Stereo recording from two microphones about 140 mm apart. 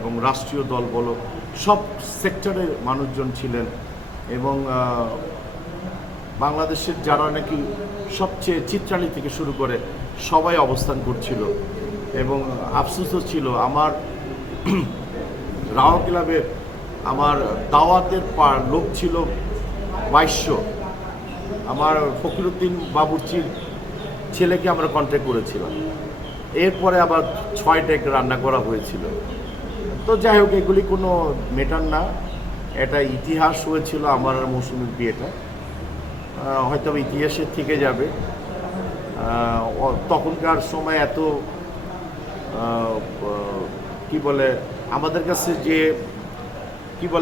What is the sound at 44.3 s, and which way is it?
A man's voice, 15° left (ahead or behind).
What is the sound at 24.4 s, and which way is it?
A man's voice, 10° left (ahead or behind).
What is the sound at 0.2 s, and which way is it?
A man's voice, 5° left (ahead or behind).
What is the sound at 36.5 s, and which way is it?
A man's voice, 10° left (ahead or behind).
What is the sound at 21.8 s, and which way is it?
A man's voice, 15° left (ahead or behind).